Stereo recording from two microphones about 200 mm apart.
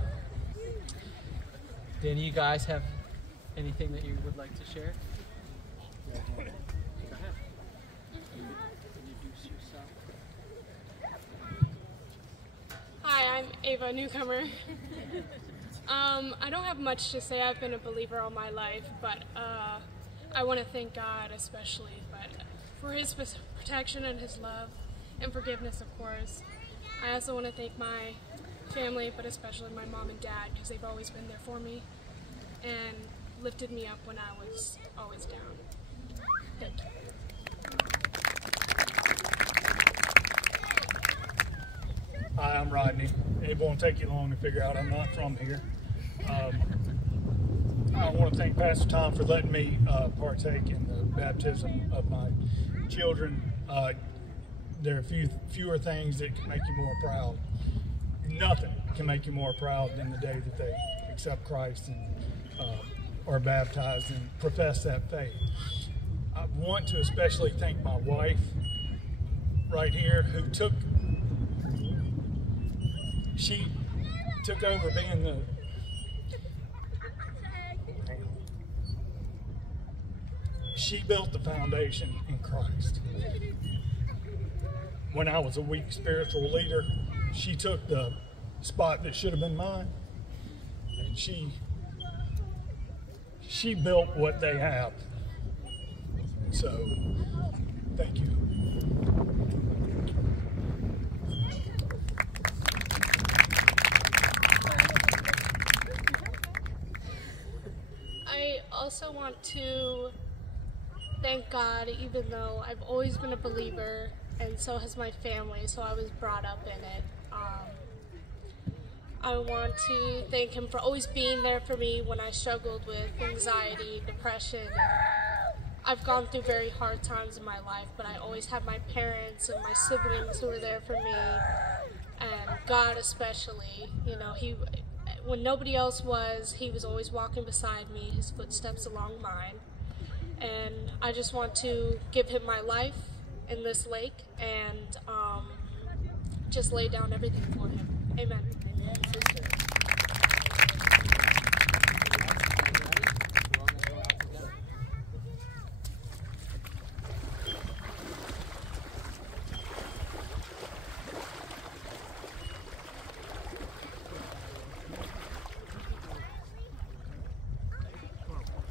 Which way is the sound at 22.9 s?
25° right (ahead or behind).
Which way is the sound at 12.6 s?
20° right (ahead or behind).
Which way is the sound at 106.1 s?
65° left (ahead or behind).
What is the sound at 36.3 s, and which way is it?
Vehicle, 65° left (ahead or behind).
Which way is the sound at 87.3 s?
25° right (ahead or behind).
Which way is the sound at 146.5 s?
25° right (ahead or behind).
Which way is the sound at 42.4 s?
25° right (ahead or behind).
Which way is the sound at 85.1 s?
25° right (ahead or behind).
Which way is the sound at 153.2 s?
55° left (ahead or behind).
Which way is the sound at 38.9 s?
65° left (ahead or behind).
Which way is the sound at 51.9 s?
25° right (ahead or behind).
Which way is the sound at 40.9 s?
55° right (ahead or behind).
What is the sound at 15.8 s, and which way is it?
A woman's voice, 25° right (ahead or behind).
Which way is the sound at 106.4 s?
60° left (ahead or behind).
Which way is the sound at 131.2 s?
60° left (ahead or behind).